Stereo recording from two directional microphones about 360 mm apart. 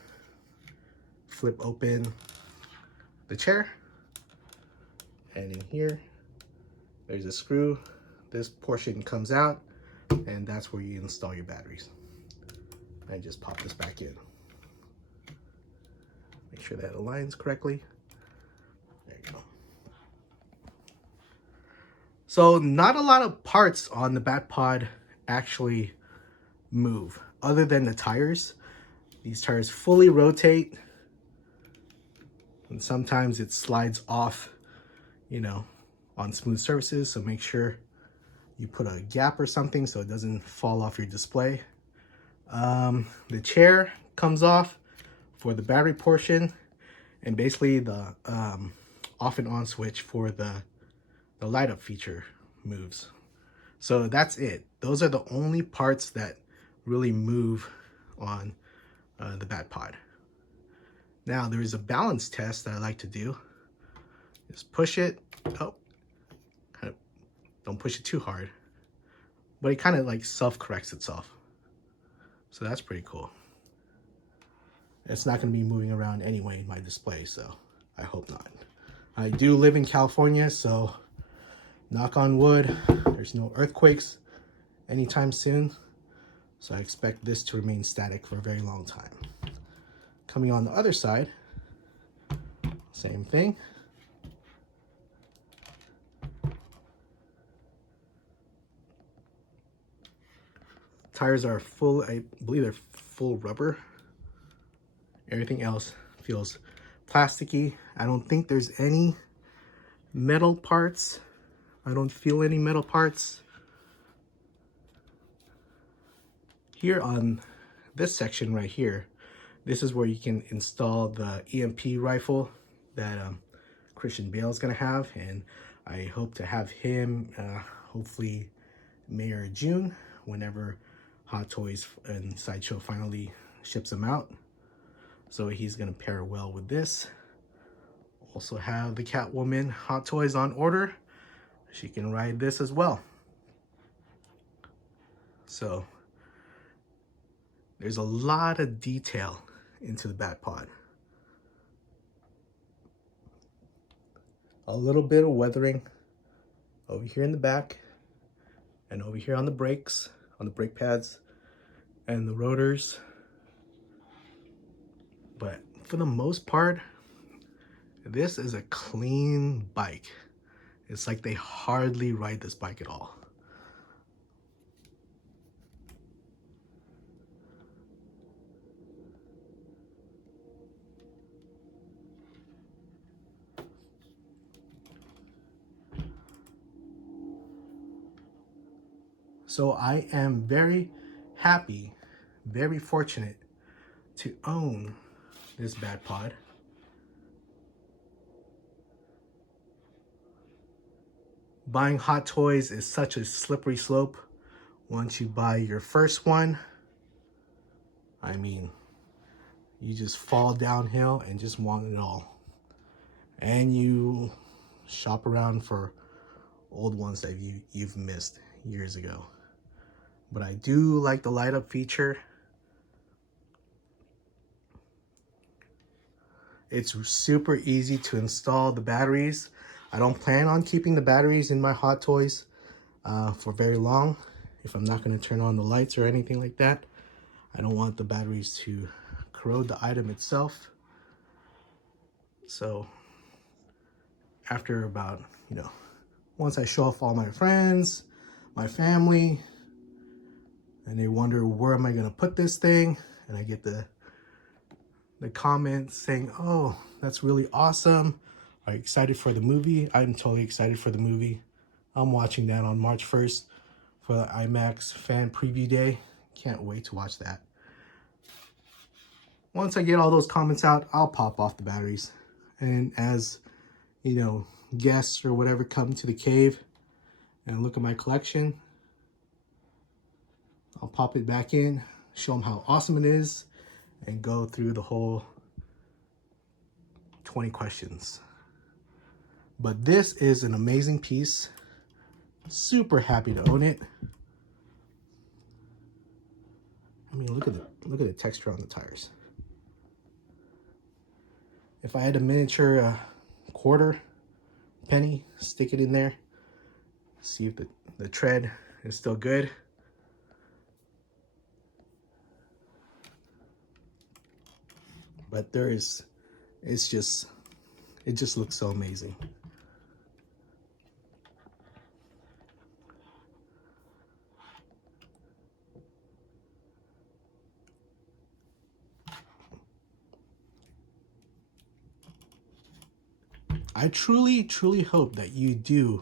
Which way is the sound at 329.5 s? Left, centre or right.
Centre.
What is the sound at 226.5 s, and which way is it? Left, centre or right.
Speech, centre.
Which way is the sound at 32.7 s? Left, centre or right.
Centre.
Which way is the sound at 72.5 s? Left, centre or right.
Centre.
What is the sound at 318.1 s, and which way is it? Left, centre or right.
Speech, centre.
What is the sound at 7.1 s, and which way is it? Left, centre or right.
Speech, centre.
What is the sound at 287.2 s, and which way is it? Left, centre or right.
Speech, centre.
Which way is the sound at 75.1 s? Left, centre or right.
Centre.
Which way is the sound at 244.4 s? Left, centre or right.
Centre.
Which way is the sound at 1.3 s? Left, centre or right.
Centre.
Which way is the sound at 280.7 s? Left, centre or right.
Centre.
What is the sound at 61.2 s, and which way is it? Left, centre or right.
Speech, centre.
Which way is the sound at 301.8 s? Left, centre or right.
Centre.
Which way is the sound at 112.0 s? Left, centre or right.
Centre.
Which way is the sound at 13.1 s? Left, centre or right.
Centre.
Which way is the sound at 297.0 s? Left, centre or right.
Centre.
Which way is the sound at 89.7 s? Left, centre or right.
Centre.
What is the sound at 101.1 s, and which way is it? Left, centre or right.
Speech, centre.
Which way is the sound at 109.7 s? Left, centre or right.
Centre.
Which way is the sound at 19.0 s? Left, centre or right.
Centre.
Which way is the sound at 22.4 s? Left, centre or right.
Centre.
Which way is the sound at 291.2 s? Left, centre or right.
Centre.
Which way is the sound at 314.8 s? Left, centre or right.
Centre.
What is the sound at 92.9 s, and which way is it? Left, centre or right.
Speech, centre.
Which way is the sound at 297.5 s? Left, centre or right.
Centre.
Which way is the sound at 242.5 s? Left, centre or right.
Centre.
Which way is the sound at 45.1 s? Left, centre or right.
Centre.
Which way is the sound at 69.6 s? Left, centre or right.
Centre.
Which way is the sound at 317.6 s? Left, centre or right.
Centre.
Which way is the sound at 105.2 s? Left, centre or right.
Centre.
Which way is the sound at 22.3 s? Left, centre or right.
Centre.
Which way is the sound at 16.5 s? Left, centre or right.
Centre.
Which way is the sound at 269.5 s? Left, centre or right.
Centre.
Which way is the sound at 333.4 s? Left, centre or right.
Centre.